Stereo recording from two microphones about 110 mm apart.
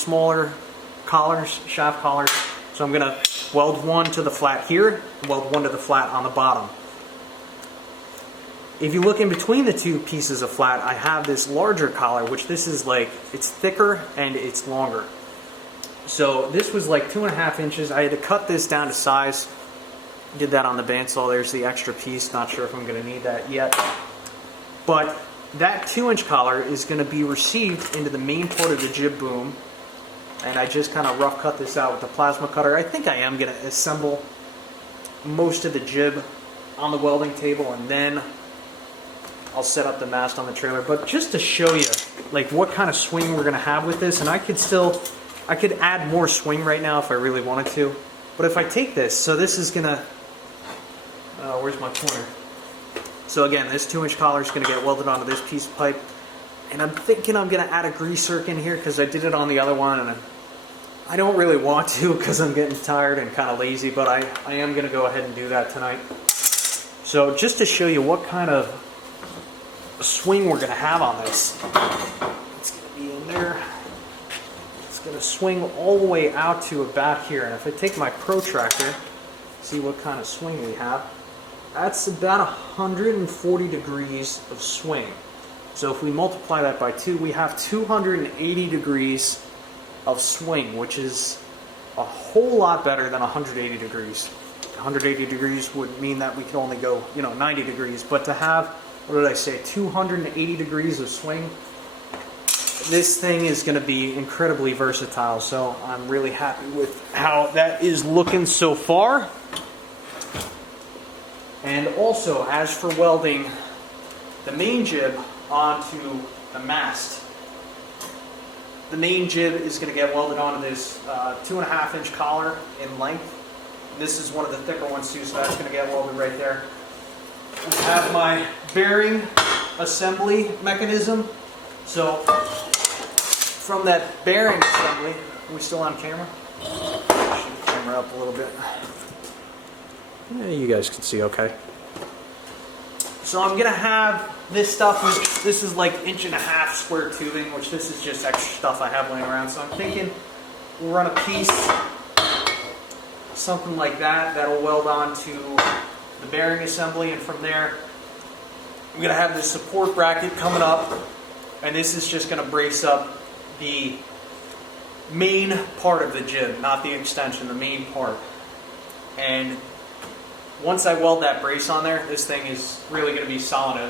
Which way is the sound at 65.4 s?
30° right (ahead or behind).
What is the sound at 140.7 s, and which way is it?
Speech, 50° right (ahead or behind).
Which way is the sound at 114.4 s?
25° right (ahead or behind).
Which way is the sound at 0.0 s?
25° right (ahead or behind).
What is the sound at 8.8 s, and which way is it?
Speech, 20° right (ahead or behind).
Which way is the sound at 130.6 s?
20° right (ahead or behind).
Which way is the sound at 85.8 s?
30° right (ahead or behind).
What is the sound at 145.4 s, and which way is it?
Speech, 15° right (ahead or behind).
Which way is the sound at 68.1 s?
15° right (ahead or behind).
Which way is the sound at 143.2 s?
15° right (ahead or behind).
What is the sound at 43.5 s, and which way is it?
Speech, 15° right (ahead or behind).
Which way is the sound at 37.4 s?
30° right (ahead or behind).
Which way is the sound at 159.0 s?
20° right (ahead or behind).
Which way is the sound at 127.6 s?
15° right (ahead or behind).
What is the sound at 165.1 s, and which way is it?
Speech, 20° right (ahead or behind).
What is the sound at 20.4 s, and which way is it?
Speech, 25° right (ahead or behind).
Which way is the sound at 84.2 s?
70° right (ahead or behind).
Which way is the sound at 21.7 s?
30° right (ahead or behind).